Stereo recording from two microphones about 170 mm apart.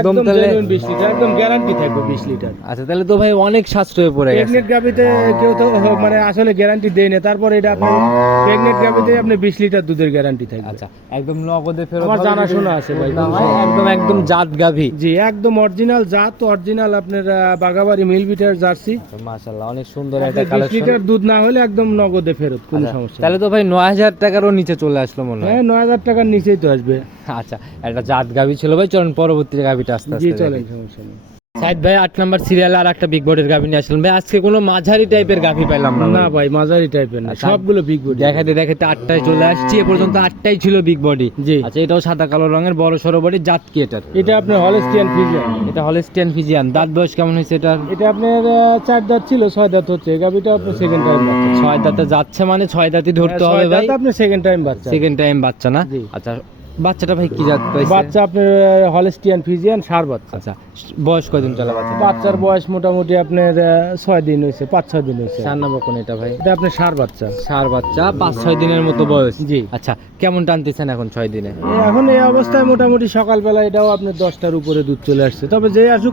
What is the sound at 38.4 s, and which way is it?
Speech, 45° right (ahead or behind).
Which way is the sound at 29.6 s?
25° right (ahead or behind).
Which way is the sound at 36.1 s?
65° right (ahead or behind).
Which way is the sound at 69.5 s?
50° right (ahead or behind).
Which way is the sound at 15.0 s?
50° right (ahead or behind).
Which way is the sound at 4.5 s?
55° right (ahead or behind).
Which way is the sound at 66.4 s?
65° right (ahead or behind).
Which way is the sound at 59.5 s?
15° right (ahead or behind).